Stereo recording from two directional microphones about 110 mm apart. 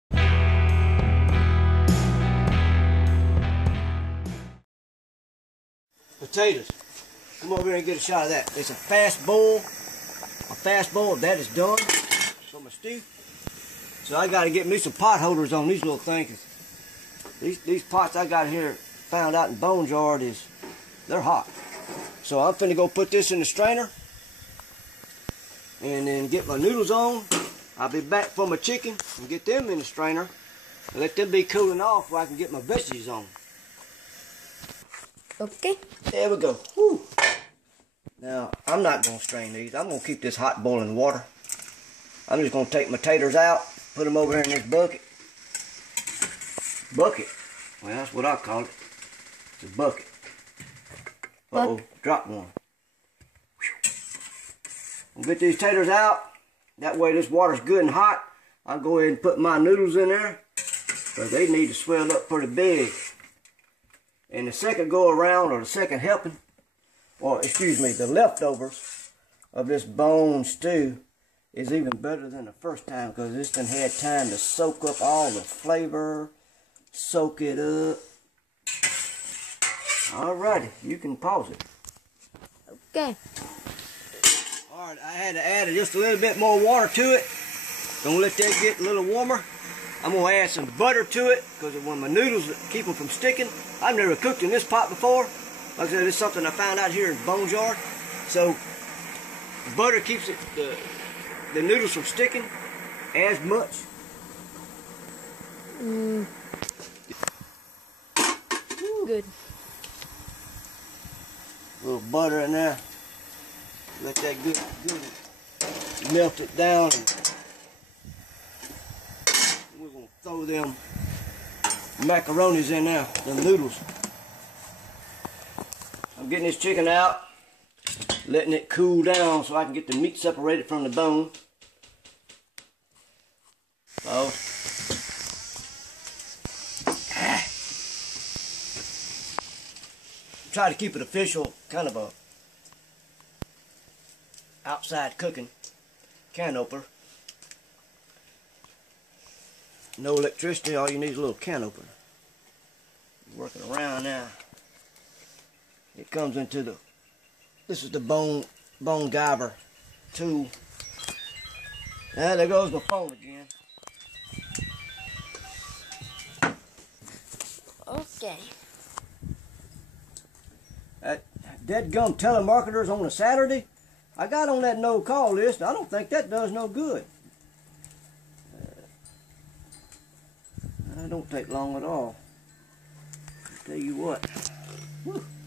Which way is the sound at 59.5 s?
10° left (ahead or behind).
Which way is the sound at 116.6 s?
75° left (ahead or behind).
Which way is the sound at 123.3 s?
60° left (ahead or behind).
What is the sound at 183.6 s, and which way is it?
Speech, 20° left (ahead or behind).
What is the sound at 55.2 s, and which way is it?
Speech, 20° left (ahead or behind).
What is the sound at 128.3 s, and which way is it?
Speech, 10° right (ahead or behind).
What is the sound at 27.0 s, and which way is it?
Speech, centre (ahead or behind).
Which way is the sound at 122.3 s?
65° left (ahead or behind).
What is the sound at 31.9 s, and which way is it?
Speech, 40° left (ahead or behind).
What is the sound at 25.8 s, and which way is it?
Speech, 40° left (ahead or behind).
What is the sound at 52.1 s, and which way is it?
A man's voice, 10° left (ahead or behind).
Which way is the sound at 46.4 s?
Centre (ahead or behind).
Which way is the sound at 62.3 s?
20° left (ahead or behind).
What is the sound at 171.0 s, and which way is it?
Speech, 20° left (ahead or behind).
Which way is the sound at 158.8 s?
30° right (ahead or behind).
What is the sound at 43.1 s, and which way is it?
Speech, 20° left (ahead or behind).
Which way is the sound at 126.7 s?
5° right (ahead or behind).